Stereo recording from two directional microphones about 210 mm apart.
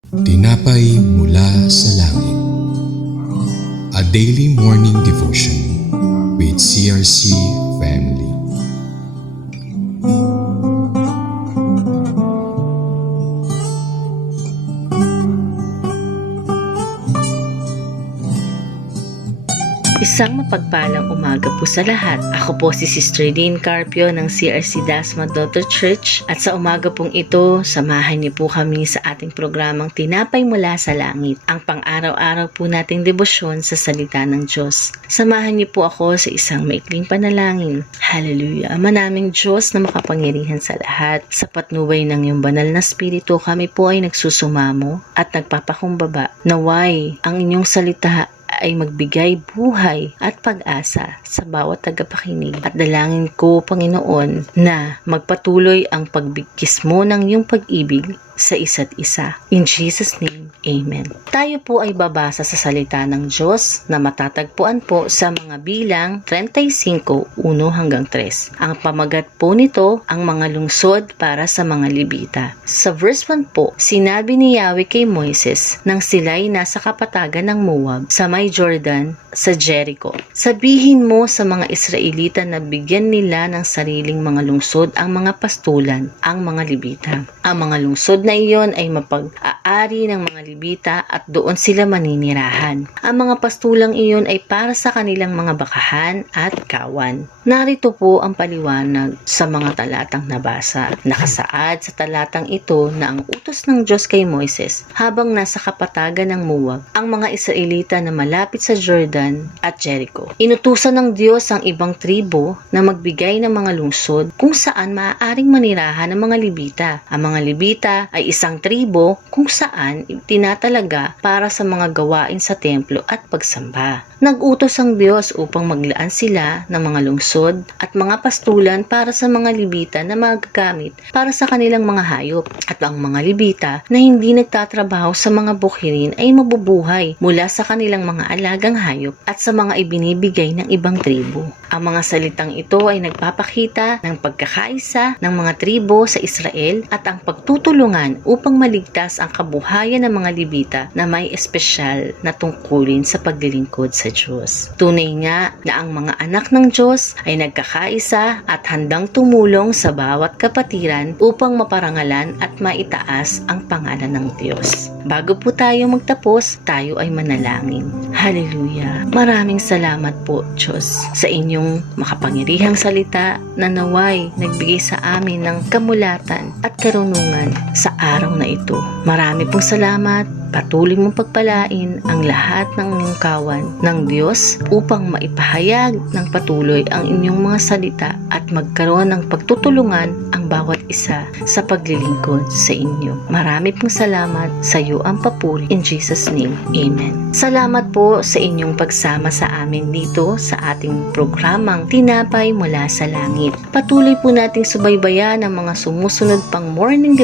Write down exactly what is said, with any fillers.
Tinapay mula sa langit. A daily morning devotion with C R C family. Isang mapagpalang umaga po sa lahat. Ako po si Sister Dean Carpio ng C R C Dasma Daughter Church, at sa umaga pong ito, samahan niyo po kami sa ating programang Tinapay Mula sa Langit, ang pang-araw-araw po nating debosyon sa salita ng Diyos. Samahan niyo po ako sa isang maikling panalangin. Hallelujah! Ama naming Diyos na makapangyarihan sa lahat, sa patnubay ng iyong banal na spirito, kami po ay nagsusumamo at nagpapakumbaba. Naway ang inyong salita ay magbigay buhay at pag-asa sa bawat tagapakinig. At dalangin ko, Panginoon, na magpatuloy ang pagbigkis mo ng iyong pag-ibig sa isa't isa. In Jesus' name, Amen. Tayo po ay babasa sa salita ng Diyos na matatagpuan po sa mga bilang thirty-five, one hanggang three. Ang pamagat po nito, ang mga lungsod para sa mga Levita. Sa verse one po, sinabi ni Yahweh kay Moises nang sila'y nasa kapatagan ng Moab sa may Jordan sa Jericho. Sabihin mo sa mga Israelita na bigyan nila ng sariling mga lungsod ang mga pastulan, ang mga Levita. Ang mga lungsod na iyon ay mapag-aari ng mga Levita at doon sila maninirahan. Ang mga pastulang iyon ay para sa kanilang mga bakahan at kawan. Narito po ang paliwanag sa mga talatang nabasa. Nakasaad sa talatang ito na ang utos ng Diyos kay Moises habang nasa kapatagan ng Moab ang mga Israelita na malapit sa Jordan at Jericho. Inutusan ng Diyos ang ibang tribo na magbigay ng mga lungsod kung saan maaaring manirahan ng mga Levita. Ang mga Levita ay isang tribo kung saan tinatalaga para sa mga gawain sa templo at pagsamba. Nag-utos ang Diyos upang maglaan sila ng mga lungsod at mga pastulan para sa mga Levita na magagamit para sa kanilang mga hayop. At ang mga Levita na hindi nagtatrabaho sa mga bukirin ay mabubuhay mula sa kanilang mga alagang hayop at sa mga ibinibigay ng ibang tribo. Ang mga salitang ito ay nagpapakita ng pagkakaisa ng mga tribo sa Israel at ang pagtutulungan upang maligtas ang kabuhayan ng mga Levita na may espesyal na tungkulin sa paglilingkod sa Diyos. Tunay nga na ang mga anak ng Diyos ay nagkakaisa at handang tumulong sa bawat kapatiran upang maparangalan at maitaas ang pangalan ng Diyos. Bago po tayo magtapos, tayo ay manalangin. Hallelujah! Maraming salamat po, Diyos, sa inyong makapangyarihang salita na naway nagbigay sa amin ng kamulatan at karunungan sa araw na ito. Marami pong salamat. Patuloy mong pagpalain ang lahat ng inyong kawan ng Diyos upang maipahayag ng patuloy ang inyong mga salita at magkaroon ng pagtutulungan ang bawat isa sa paglilingkod sa inyo. Marami pong salamat, sa iyo ang papuri. In Jesus' name, Amen. Salamat po sa inyong pagsama sa amin dito sa ating programang Tinapay Mula sa Langit. Patuloy po nating subaybayan ang mga sumusunod pang morning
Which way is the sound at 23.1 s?
55° right (ahead or behind).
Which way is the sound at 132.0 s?
55° right (ahead or behind).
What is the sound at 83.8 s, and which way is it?
A woman's voice, 55° right (ahead or behind).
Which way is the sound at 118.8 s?
20° right (ahead or behind).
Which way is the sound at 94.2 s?
50° right (ahead or behind).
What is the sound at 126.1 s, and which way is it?
Speech, 45° right (ahead or behind).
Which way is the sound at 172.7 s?
40° right (ahead or behind).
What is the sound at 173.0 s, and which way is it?
Speech, 50° right (ahead or behind).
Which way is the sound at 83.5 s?
40° right (ahead or behind).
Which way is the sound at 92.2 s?
55° right (ahead or behind).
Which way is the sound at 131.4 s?
35° right (ahead or behind).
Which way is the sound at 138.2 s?
55° right (ahead or behind).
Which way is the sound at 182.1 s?
50° right (ahead or behind).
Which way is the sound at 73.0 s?
40° right (ahead or behind).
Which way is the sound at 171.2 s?
55° right (ahead or behind).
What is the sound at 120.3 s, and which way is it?
Speech, 55° right (ahead or behind).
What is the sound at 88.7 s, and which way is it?
A woman's voice, 50° right (ahead or behind).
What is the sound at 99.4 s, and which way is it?
Speech, 40° right (ahead or behind).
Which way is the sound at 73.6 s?
20° right (ahead or behind).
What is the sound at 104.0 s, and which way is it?
Speech, 50° right (ahead or behind).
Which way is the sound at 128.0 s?
45° right (ahead or behind).